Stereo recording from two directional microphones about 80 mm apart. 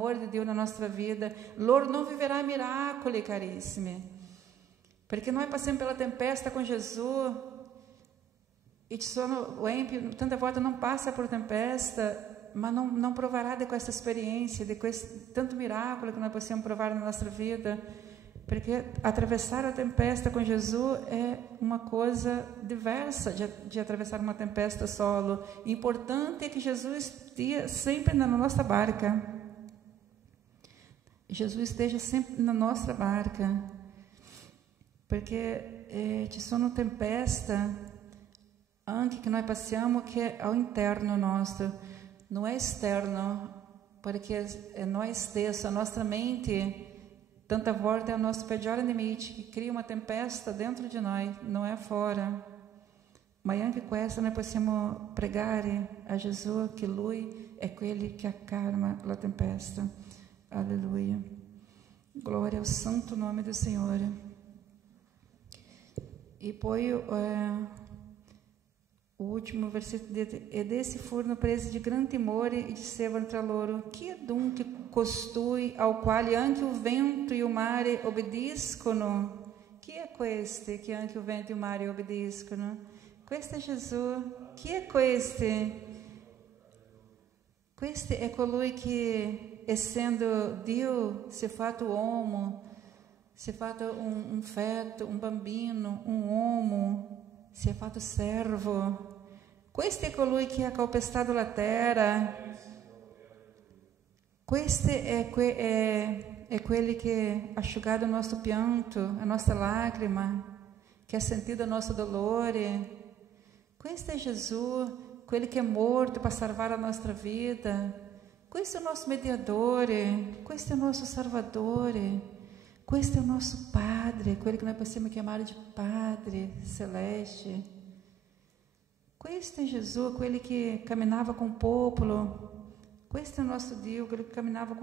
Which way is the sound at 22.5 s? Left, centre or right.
Right.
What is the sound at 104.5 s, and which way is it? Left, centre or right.
A woman's voice, right.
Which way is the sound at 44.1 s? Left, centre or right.
Right.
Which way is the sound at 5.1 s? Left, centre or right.
Right.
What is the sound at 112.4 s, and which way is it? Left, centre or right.
A woman's voice, right.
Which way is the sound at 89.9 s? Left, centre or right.
Right.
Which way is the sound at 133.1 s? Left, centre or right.
Right.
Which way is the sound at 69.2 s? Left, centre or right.
Right.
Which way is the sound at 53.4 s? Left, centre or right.
Right.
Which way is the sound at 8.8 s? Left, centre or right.
Right.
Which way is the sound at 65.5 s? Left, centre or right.
Right.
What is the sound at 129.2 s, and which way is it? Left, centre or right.
A woman's voice, right.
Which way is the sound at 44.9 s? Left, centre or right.
Right.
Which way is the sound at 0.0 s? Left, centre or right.
Right.